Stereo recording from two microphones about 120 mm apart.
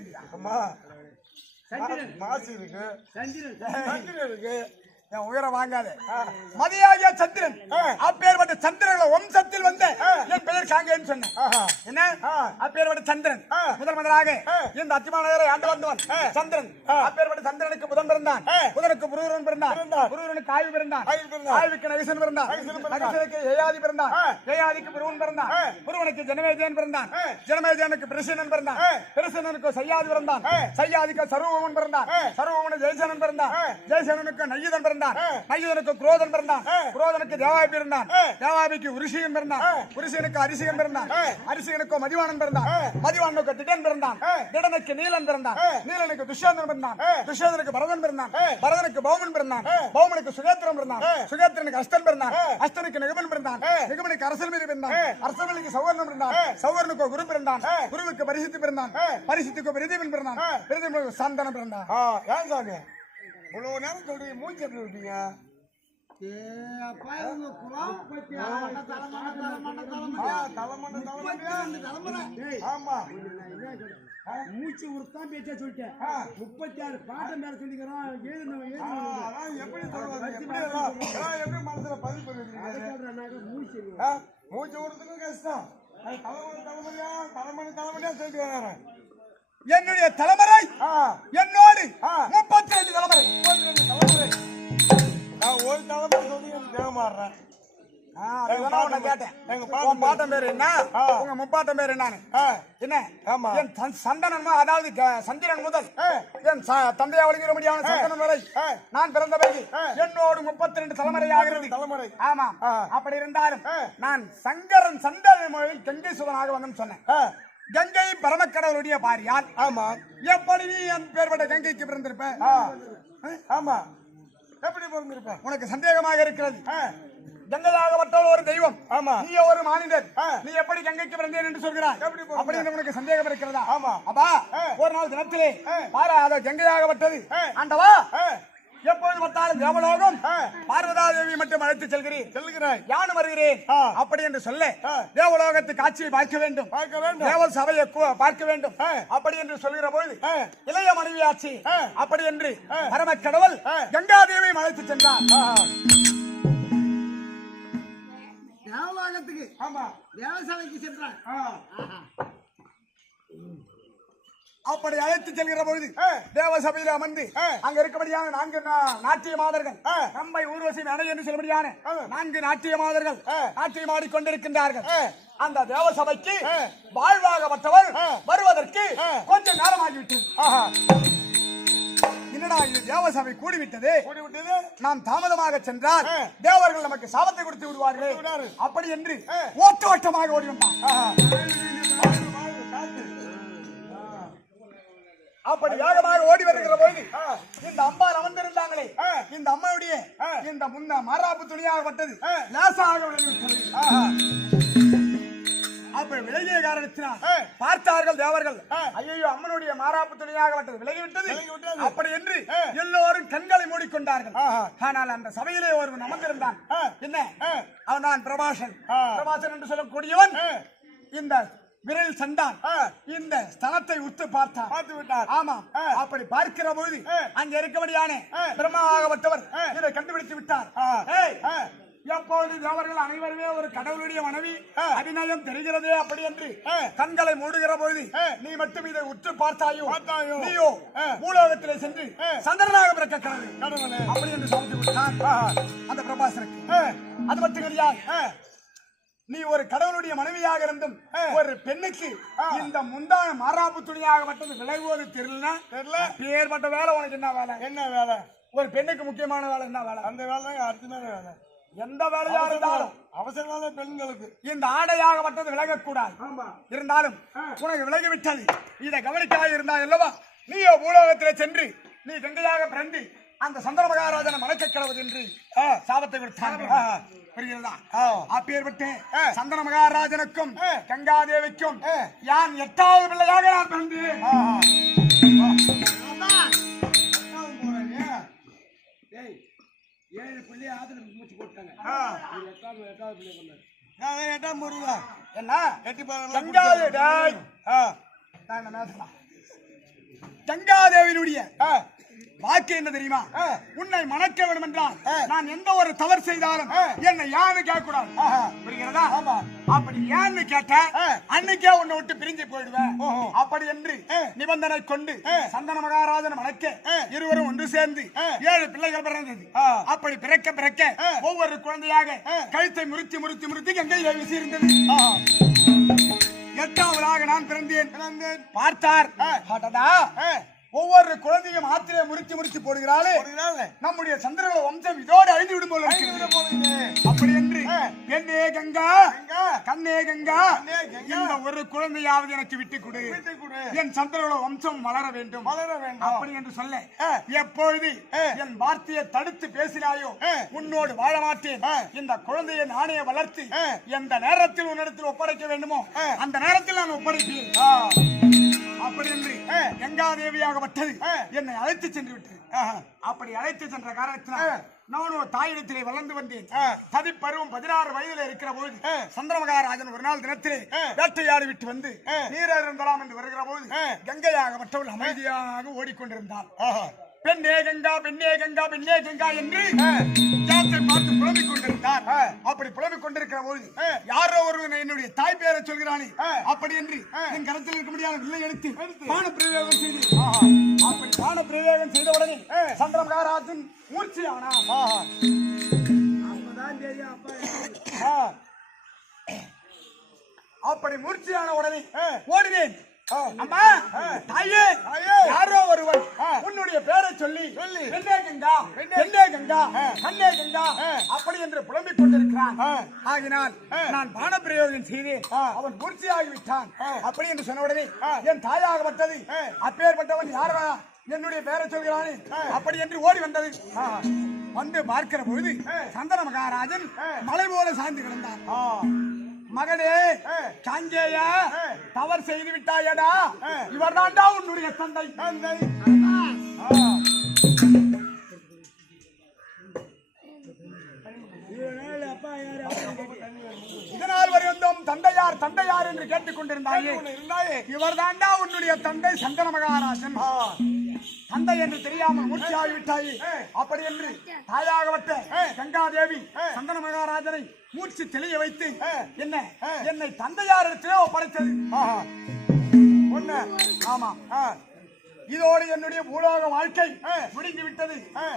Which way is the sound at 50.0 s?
30° left (ahead or behind).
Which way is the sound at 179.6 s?
15° left (ahead or behind).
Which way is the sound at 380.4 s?
Centre (ahead or behind).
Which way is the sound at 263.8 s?
30° left (ahead or behind).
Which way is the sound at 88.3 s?
15° left (ahead or behind).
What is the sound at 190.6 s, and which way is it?
Music, 20° right (ahead or behind).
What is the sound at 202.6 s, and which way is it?
Speech, 25° left (ahead or behind).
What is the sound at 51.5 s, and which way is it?
A man's voice, 5° left (ahead or behind).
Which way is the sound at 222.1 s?
5° right (ahead or behind).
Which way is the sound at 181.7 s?
20° left (ahead or behind).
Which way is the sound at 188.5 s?
5° right (ahead or behind).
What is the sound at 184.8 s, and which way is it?
A man's voice, centre (ahead or behind).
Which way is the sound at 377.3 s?
15° right (ahead or behind).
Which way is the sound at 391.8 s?
25° left (ahead or behind).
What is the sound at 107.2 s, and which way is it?
Speech, 35° left (ahead or behind).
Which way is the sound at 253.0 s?
30° left (ahead or behind).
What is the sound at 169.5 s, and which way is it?
A man's voice, centre (ahead or behind).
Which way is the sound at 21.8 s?
40° left (ahead or behind).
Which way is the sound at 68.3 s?
15° left (ahead or behind).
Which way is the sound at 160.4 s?
50° left (ahead or behind).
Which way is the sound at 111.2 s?
30° left (ahead or behind).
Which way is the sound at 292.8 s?
15° right (ahead or behind).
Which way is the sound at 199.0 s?
15° left (ahead or behind).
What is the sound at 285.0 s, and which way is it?
Music, 10° right (ahead or behind).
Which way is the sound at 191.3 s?
20° left (ahead or behind).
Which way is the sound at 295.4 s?
Centre (ahead or behind).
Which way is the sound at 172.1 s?
5° right (ahead or behind).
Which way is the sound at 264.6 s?
15° left (ahead or behind).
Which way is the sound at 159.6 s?
Centre (ahead or behind).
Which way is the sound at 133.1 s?
15° left (ahead or behind).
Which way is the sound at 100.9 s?
10° left (ahead or behind).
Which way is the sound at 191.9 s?
20° left (ahead or behind).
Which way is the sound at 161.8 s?
10° left (ahead or behind).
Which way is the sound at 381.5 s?
Centre (ahead or behind).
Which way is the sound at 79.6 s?
20° left (ahead or behind).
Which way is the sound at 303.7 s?
Centre (ahead or behind).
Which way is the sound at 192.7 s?
Centre (ahead or behind).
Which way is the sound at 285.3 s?
5° left (ahead or behind).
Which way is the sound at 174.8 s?
15° left (ahead or behind).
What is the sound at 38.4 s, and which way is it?
A man's voice, centre (ahead or behind).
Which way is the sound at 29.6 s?
15° left (ahead or behind).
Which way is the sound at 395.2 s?
30° left (ahead or behind).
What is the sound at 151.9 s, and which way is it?
A man's voice, centre (ahead or behind).